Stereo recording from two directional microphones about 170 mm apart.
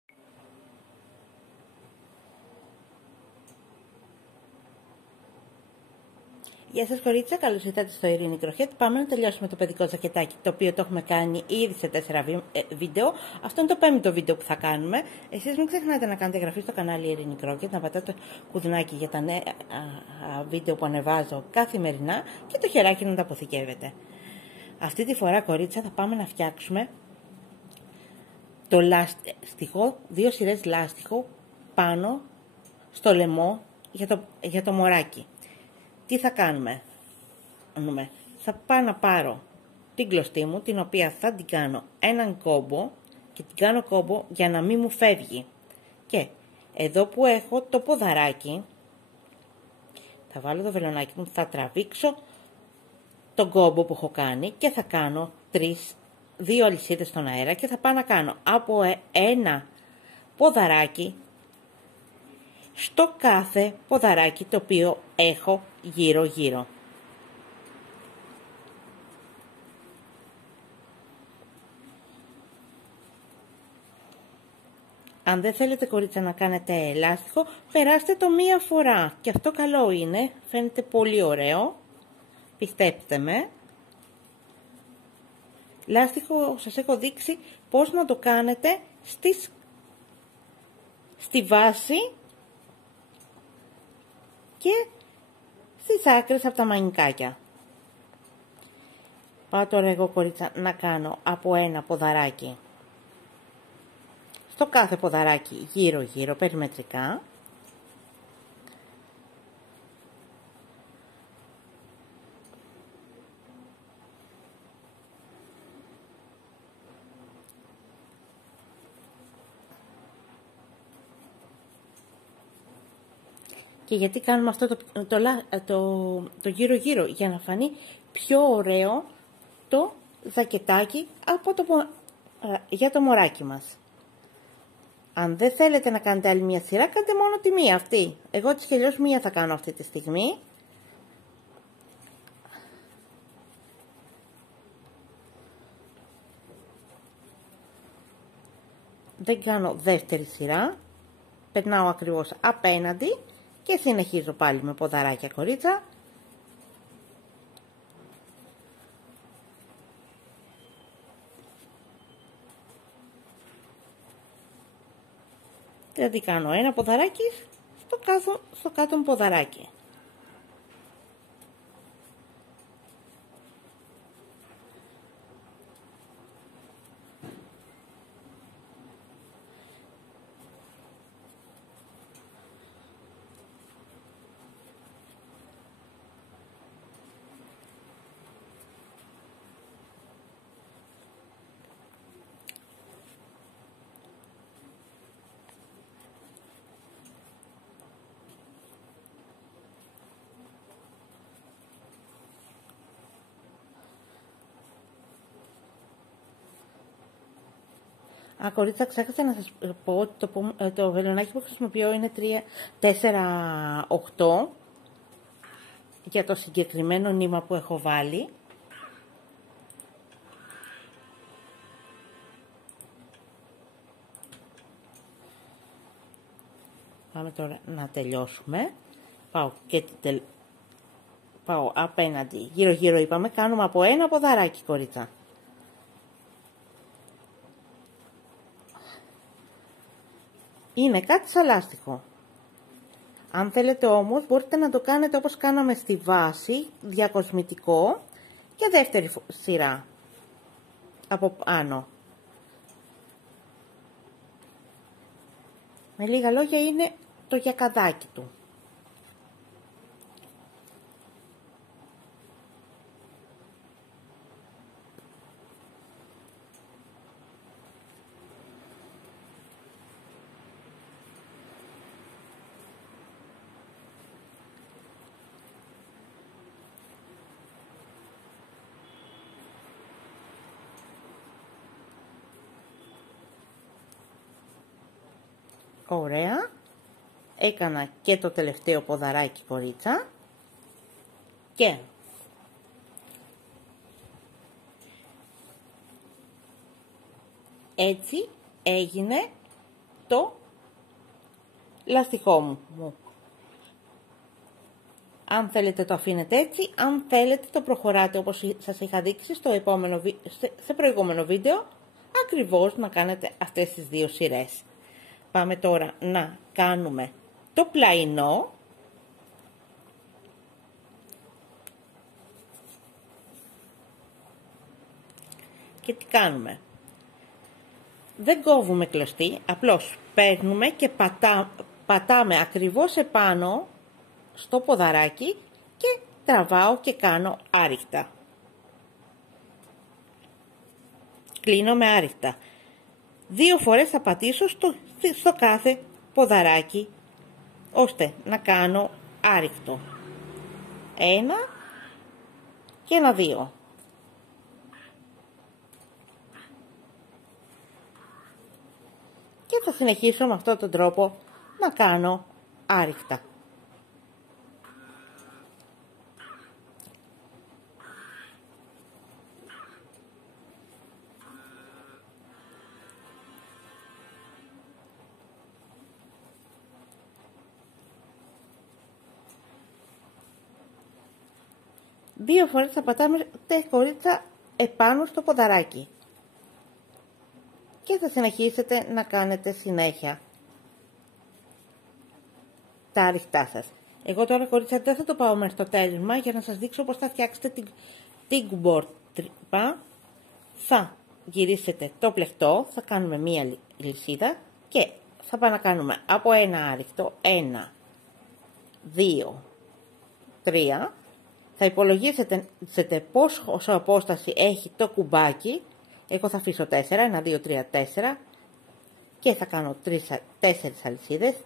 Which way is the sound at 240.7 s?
25° left (ahead or behind).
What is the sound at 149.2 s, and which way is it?
Speech, 25° left (ahead or behind).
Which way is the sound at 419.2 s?
25° left (ahead or behind).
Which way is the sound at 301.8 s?
30° left (ahead or behind).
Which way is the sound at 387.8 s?
25° left (ahead or behind).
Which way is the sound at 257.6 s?
25° left (ahead or behind).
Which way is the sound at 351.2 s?
35° left (ahead or behind).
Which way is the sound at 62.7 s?
35° left (ahead or behind).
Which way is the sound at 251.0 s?
25° left (ahead or behind).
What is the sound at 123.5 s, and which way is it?
Speech, 25° left (ahead or behind).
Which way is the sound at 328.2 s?
35° left (ahead or behind).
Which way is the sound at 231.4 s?
30° left (ahead or behind).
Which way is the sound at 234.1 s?
25° left (ahead or behind).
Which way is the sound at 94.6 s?
30° left (ahead or behind).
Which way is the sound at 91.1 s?
30° left (ahead or behind).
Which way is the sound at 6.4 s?
35° left (ahead or behind).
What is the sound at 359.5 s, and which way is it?
A woman's voice, 25° left (ahead or behind).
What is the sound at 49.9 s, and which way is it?
A woman's voice, 35° left (ahead or behind).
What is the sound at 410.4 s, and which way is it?
Speech, 25° left (ahead or behind).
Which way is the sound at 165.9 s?
35° left (ahead or behind).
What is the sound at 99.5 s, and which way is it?
A woman's voice, 30° left (ahead or behind).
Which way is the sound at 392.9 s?
25° left (ahead or behind).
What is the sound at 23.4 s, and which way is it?
A man's voice, 45° left (ahead or behind).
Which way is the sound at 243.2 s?
25° left (ahead or behind).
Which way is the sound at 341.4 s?
45° left (ahead or behind).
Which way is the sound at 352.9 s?
30° left (ahead or behind).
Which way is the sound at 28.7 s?
45° left (ahead or behind).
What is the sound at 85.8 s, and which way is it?
A woman's voice, 35° left (ahead or behind).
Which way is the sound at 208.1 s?
30° left (ahead or behind).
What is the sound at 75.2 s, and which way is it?
A woman's voice, 35° left (ahead or behind).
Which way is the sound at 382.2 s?
30° left (ahead or behind).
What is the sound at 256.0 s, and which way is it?
A woman's voice, 25° left (ahead or behind).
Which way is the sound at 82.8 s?
35° left (ahead or behind).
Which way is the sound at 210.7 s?
30° left (ahead or behind).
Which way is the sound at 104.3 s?
25° left (ahead or behind).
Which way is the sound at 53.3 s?
35° left (ahead or behind).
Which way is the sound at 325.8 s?
45° left (ahead or behind).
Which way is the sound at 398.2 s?
35° left (ahead or behind).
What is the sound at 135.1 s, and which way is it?
Speech, 25° left (ahead or behind).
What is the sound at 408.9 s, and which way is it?
Speech, 25° left (ahead or behind).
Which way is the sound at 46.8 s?
35° left (ahead or behind).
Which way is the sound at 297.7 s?
30° left (ahead or behind).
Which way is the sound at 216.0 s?
25° left (ahead or behind).